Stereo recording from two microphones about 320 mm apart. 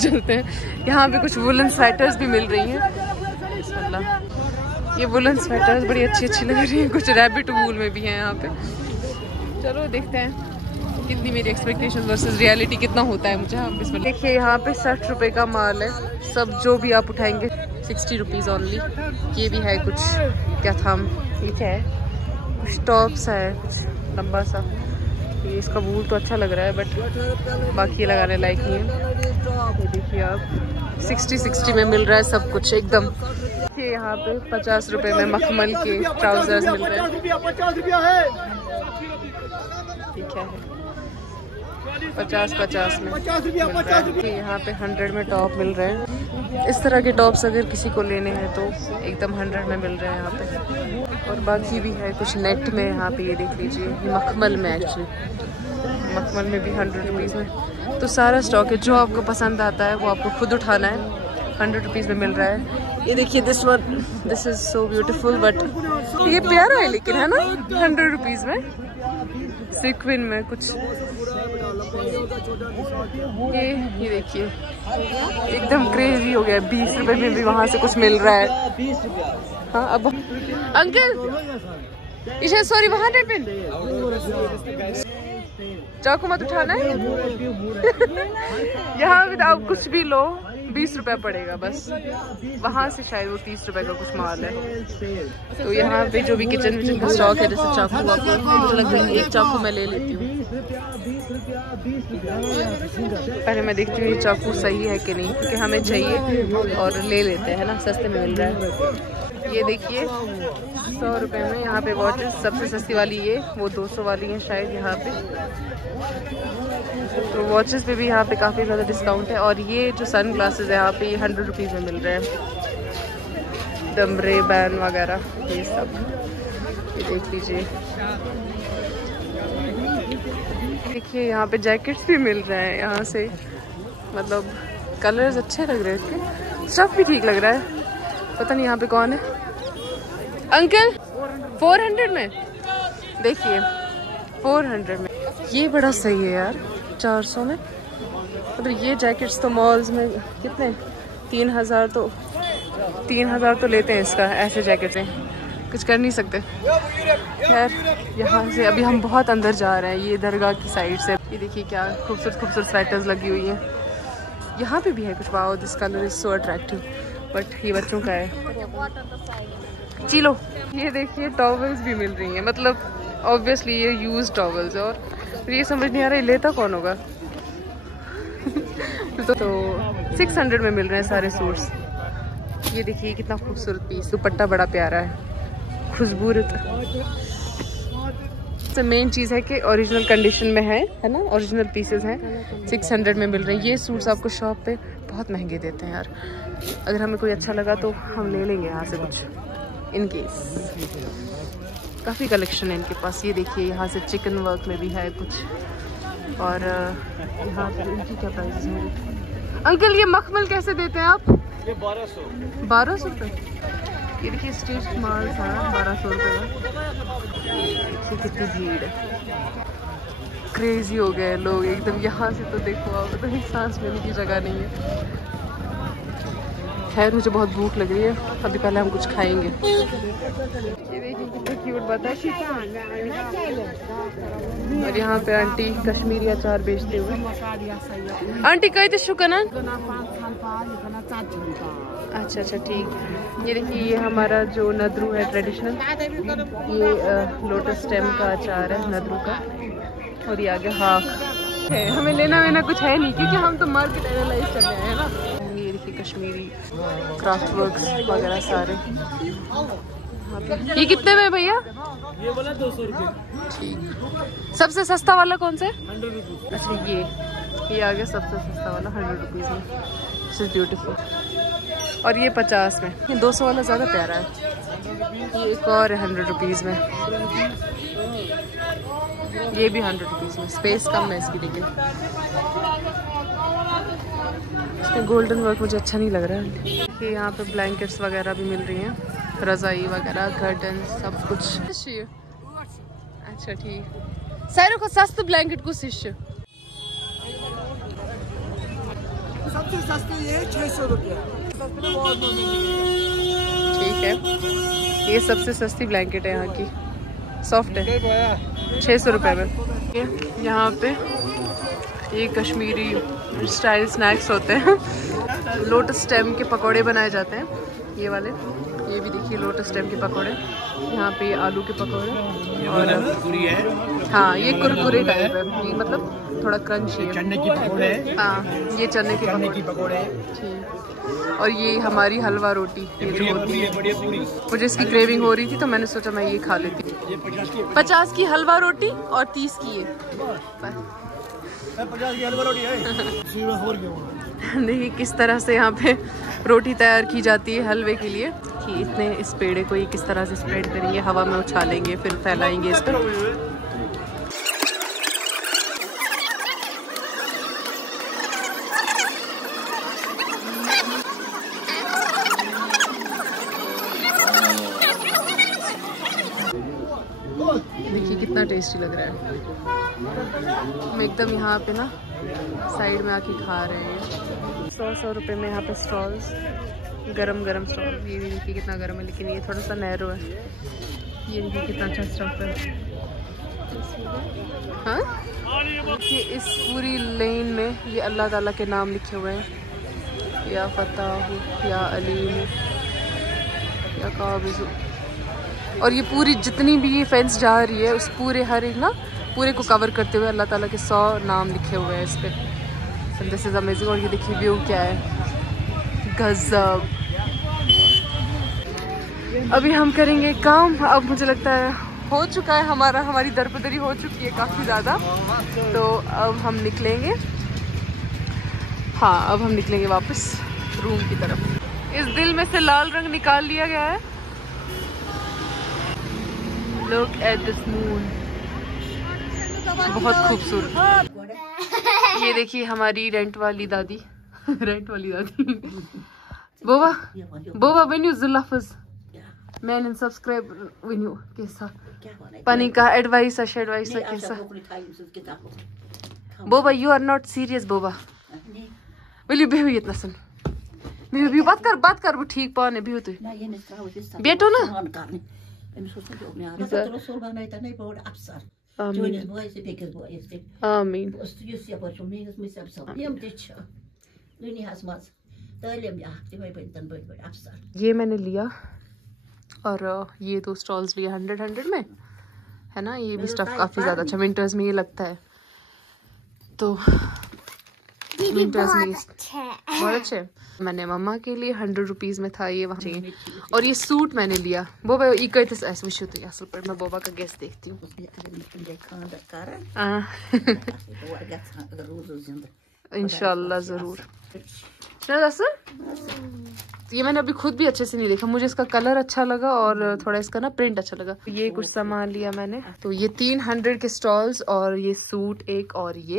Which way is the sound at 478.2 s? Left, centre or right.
Centre.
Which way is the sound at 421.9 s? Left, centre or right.
Centre.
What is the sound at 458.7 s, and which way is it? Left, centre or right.
A woman's voice, centre.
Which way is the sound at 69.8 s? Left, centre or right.
Centre.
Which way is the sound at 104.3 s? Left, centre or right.
Centre.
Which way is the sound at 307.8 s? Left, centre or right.
Right.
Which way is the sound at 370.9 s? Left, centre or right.
Centre.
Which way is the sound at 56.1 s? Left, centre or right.
Centre.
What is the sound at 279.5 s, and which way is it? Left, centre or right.
Speech, centre.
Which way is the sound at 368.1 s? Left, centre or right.
Centre.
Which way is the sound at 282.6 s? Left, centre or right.
Right.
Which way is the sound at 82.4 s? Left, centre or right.
Centre.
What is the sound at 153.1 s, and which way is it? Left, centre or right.
A woman's voice, centre.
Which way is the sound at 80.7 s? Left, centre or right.
Centre.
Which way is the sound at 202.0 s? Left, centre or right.
Centre.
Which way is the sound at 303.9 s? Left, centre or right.
Centre.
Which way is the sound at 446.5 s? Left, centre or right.
Centre.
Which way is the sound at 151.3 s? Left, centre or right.
Centre.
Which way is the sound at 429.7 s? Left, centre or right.
Centre.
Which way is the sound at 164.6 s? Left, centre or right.
Centre.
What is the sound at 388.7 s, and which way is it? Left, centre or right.
Speech, centre.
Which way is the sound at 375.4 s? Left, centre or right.
Centre.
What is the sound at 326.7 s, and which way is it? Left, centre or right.
Speech, centre.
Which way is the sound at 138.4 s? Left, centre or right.
Centre.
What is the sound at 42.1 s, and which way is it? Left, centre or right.
Speech, centre.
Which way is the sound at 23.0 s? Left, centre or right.
Centre.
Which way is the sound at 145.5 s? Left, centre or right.
Centre.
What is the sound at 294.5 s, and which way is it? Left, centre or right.
Speech, centre.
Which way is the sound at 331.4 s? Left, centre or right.
Centre.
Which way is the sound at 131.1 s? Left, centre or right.
Centre.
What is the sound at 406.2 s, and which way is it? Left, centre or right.
Speech, centre.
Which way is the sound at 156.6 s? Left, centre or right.
Right.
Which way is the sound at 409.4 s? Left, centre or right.
Centre.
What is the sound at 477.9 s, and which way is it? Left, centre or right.
Crumpling, right.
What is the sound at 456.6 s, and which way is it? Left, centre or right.
A woman's voice, centre.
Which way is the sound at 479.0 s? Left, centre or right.
Centre.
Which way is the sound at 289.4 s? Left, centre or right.
Centre.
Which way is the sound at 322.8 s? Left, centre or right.
Right.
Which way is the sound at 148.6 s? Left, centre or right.
Centre.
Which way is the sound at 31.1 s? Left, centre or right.
Centre.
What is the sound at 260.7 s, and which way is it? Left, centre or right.
Speech, centre.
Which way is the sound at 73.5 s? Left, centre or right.
Centre.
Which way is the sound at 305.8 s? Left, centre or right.
Centre.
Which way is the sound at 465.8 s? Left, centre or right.
Centre.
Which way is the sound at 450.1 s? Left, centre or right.
Centre.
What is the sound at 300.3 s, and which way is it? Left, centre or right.
Speech, centre.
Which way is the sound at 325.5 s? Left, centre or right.
Centre.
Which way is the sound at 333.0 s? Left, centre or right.
Right.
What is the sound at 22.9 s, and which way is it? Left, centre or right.
Speech, centre.